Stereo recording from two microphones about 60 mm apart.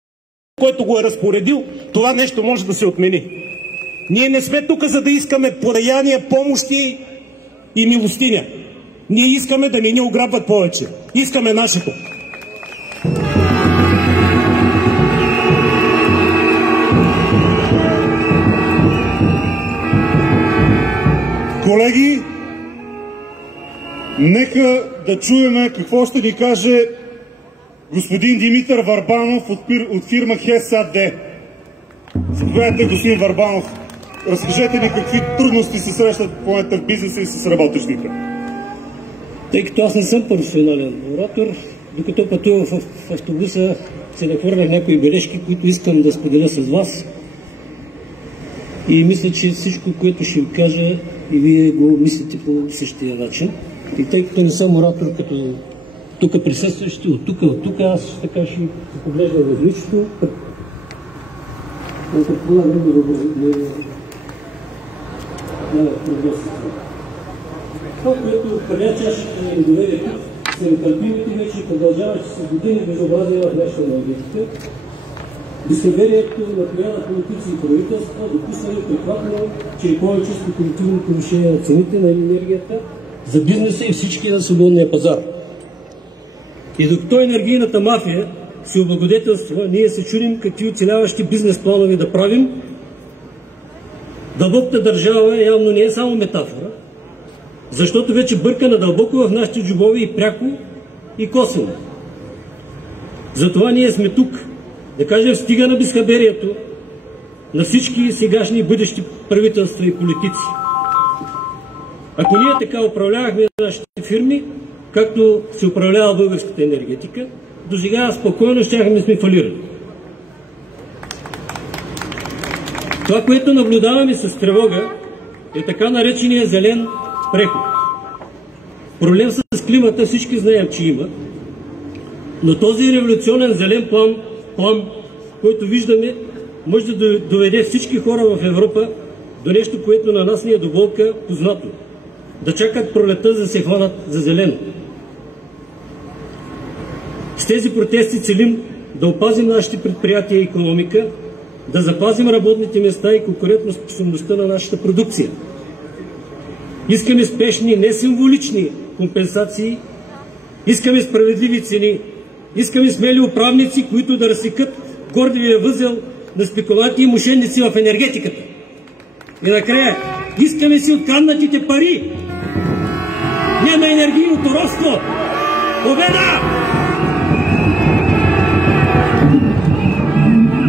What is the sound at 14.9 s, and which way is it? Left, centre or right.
Music, right.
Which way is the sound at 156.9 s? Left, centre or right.
Right.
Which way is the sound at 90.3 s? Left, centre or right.
Right.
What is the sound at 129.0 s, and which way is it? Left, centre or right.
A man's voice, right.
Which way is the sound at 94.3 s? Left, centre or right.
Right.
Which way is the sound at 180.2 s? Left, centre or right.
Centre.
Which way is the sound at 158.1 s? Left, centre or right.
Right.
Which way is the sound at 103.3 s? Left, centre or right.
Right.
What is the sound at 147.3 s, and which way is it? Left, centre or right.
A man's voice, right.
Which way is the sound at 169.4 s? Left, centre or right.
Right.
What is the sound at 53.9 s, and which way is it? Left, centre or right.
Speech, right.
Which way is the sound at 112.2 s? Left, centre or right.
Right.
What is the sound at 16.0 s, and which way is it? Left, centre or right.
Music, right.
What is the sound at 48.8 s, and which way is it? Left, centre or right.
A man's voice, right.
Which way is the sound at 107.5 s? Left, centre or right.
Right.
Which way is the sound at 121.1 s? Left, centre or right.
Right.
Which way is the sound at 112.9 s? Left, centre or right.
Right.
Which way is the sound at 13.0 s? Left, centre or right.
Centre.